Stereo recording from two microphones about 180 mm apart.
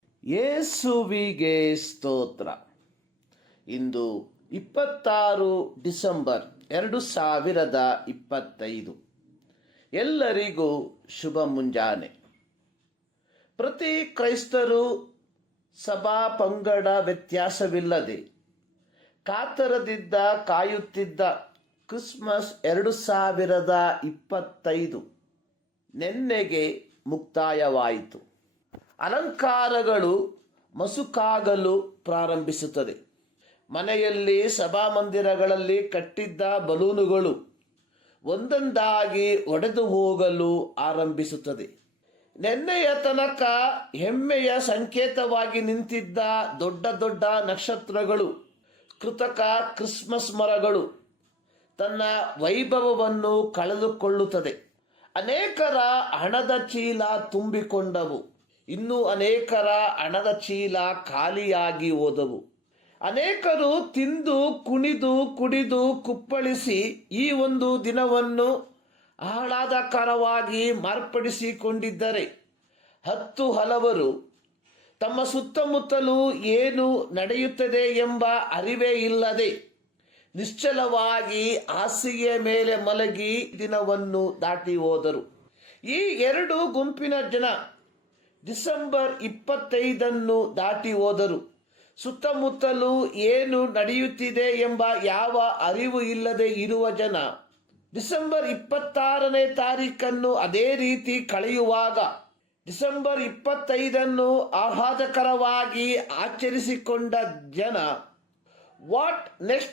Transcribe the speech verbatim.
ಯೇಸುವಿಗೆ ಸ್ತೋತ್ರ. ಇಂದು ಇಪ್ಪತ್ತಾರು ಡಿಸೆಂಬರ್ ಎರಡು ಸಾವಿರದ ಇಪ್ಪತ್ತೈದು. ಎಲ್ಲರಿಗೂ ಶುಭ ಮುಂಜಾನೆ. ಪ್ರತಿ ಕ್ರೈಸ್ತರು ಸಭಾ ಪಂಗಡ ವ್ಯತ್ಯಾಸವಿಲ್ಲದೆ ಕಾತರದಿಂದ ಕಾಯುತ್ತಿದ್ದ ಕ್ರಿಸ್ಮಸ್ ಎರಡು ಸಾವಿರದ ಇಪ್ಪತ್ತೈದು ನೆನ್ನೆಗೆ ಮುಕ್ತಾಯವಾಯಿತು. ಅಲಂಕಾರಗಳು ಮಸುಕಾಗಲು ಪ್ರಾರಂಭಿಸುತ್ತದೆ. ಮನೆಯಲ್ಲಿ ಸಭಾಮಂದಿರಗಳಲ್ಲಿ ಕಟ್ಟಿದ್ದ ಬಲೂನುಗಳು ಒಂದೊಂದಾಗಿ ಒಡೆದು ಹೋಗಲು ಆರಂಭಿಸುತ್ತದೆ. ನೆನ್ನೆಯ ತನಕ ಹೆಮ್ಮೆಯ ಸಂಕೇತವಾಗಿ ನಿಂತಿದ್ದ ದೊಡ್ಡ ದೊಡ್ಡ ನಕ್ಷತ್ರಗಳು, ಕೃತಕ ಕ್ರಿಸ್ಮಸ್ ಮರಗಳು ತನ್ನ ವೈಭವವನ್ನು ಕಳೆದುಕೊಳ್ಳುತ್ತದೆ. ಅನೇಕರ ಹಣದ ಚೀಲ ತುಂಬಿಕೊಂಡವು. ಇನ್ನು ಅನೇಕರ ಹಣದ ಚೀಲ ಖಾಲಿಯಾಗಿ ಹೋದವು. ಅನೇಕರು ತಿಂದು ಕುಣಿದು ಕುಡಿದು ಕುಪ್ಪಳಿಸಿ ಈ ಒಂದು ದಿನವನ್ನು ಆಹ್ಲಾದಕರವಾಗಿ ಮಾರ್ಪಡಿಸಿಕೊಂಡಿದ್ದರೆ, ಹತ್ತು ಹಲವರು ತಮ್ಮ ಸುತ್ತಮುತ್ತಲೂ ಏನು ನಡೆಯುತ್ತದೆ ಎಂಬ ಅರಿವೇ ಇಲ್ಲದೆ ನಿಶ್ಚಲವಾಗಿ ಹಾಸಿಗೆಯ ಮೇಲೆ ಮಲಗಿ ದಿನವನ್ನು ದಾಟಿ ಹೋದರು. ಈ ಎರಡು ಗುಂಪಿನ ಜನ ಡಿಸೆಂಬರ್ ಇಪ್ಪತ್ತೈದನ್ನು ದಾಟಿ ಹೋದರು. ಸುತ್ತಮುತ್ತಲೂ ಏನು ನಡೆಯುತ್ತಿದೆ ಎಂಬ ಯಾವ ಅರಿವು ಇಲ್ಲದೆ ಇರುವ ಜನ ಡಿಸೆಂಬರ್ ಇಪ್ಪತ್ತಾರನೇ ತಾರೀಖನ್ನು ಅದೇ ರೀತಿ ಕಳೆಯುವಾಗ, ಡಿಸೆಂಬರ್ ಇಪ್ಪತ್ತೈದನ್ನು ಆಹ್ಲಾದಕರವಾಗಿ ಆಚರಿಸಿಕೊಂಡ ಜನ ವಾಟ್ ನೆಕ್ಸ್ಟ್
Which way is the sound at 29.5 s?
30° left (ahead or behind).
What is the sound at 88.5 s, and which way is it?
Speech, 35° left (ahead or behind).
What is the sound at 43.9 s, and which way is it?
Speech, 35° left (ahead or behind).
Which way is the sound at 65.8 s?
35° left (ahead or behind).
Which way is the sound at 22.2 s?
25° left (ahead or behind).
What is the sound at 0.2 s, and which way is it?
Speech, 15° left (ahead or behind).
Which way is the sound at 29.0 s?
5° left (ahead or behind).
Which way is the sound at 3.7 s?
20° left (ahead or behind).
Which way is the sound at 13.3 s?
25° left (ahead or behind).